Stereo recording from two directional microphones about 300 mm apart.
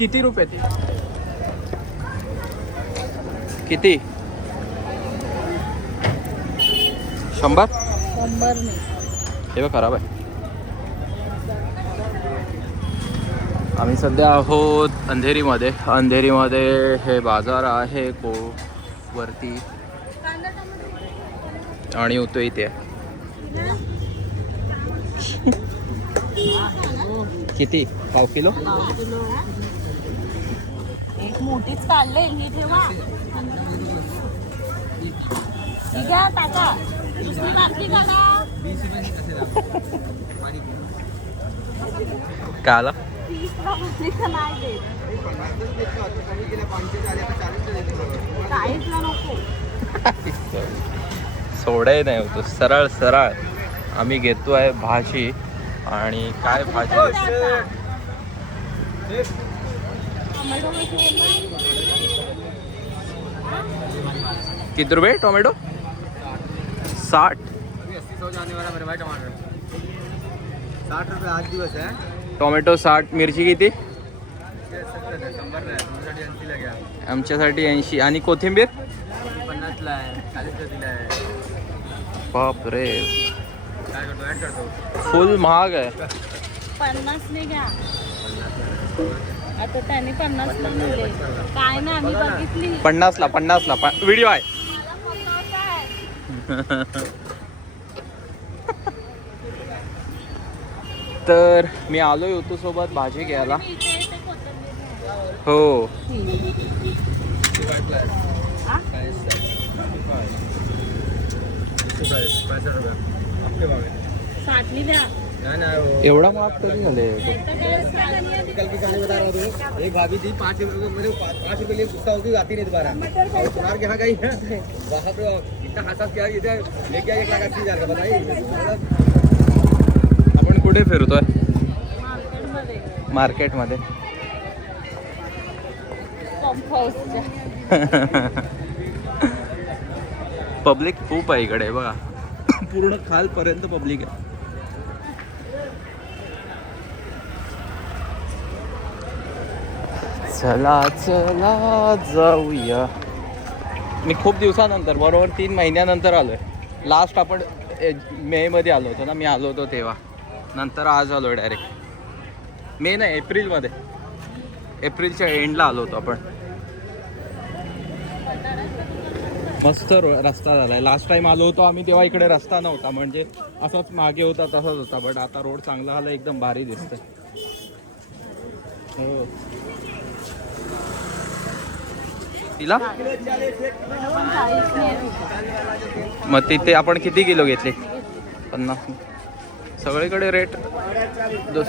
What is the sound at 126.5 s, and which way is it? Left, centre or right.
Speech, right.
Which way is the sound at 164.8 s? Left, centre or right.
Centre.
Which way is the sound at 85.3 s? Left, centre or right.
Centre.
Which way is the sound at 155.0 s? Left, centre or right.
Left.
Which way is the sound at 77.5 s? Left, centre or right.
Left.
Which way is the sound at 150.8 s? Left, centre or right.
Centre.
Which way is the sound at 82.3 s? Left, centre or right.
Centre.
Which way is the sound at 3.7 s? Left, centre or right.
Centre.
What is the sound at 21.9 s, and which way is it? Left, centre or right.
Speech, centre.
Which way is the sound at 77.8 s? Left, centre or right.
Centre.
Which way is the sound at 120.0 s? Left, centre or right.
Centre.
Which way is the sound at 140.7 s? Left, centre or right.
Centre.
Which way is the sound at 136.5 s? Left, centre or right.
Left.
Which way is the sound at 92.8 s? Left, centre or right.
Centre.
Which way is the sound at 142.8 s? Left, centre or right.
Left.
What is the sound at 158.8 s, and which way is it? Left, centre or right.
Speech, left.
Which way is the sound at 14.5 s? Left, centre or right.
Centre.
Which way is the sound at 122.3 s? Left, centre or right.
Right.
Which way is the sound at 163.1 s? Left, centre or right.
Left.